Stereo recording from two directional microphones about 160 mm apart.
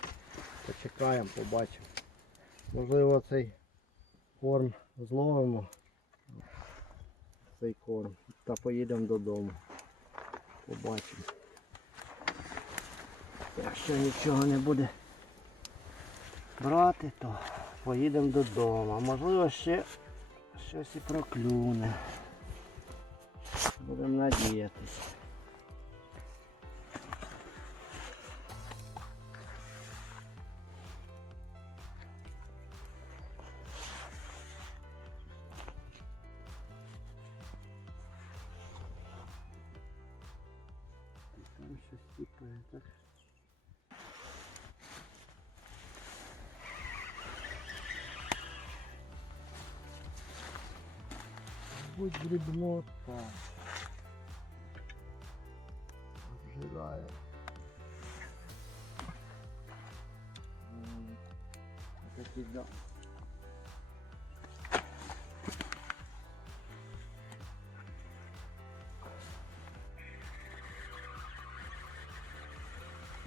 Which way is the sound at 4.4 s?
50° left (ahead or behind).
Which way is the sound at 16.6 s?
5° left (ahead or behind).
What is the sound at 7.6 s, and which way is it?
Speech, 20° left (ahead or behind).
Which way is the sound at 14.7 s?
20° left (ahead or behind).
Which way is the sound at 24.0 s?
45° left (ahead or behind).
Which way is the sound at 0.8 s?
75° left (ahead or behind).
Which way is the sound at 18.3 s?
15° left (ahead or behind).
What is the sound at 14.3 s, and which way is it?
Speech, 30° left (ahead or behind).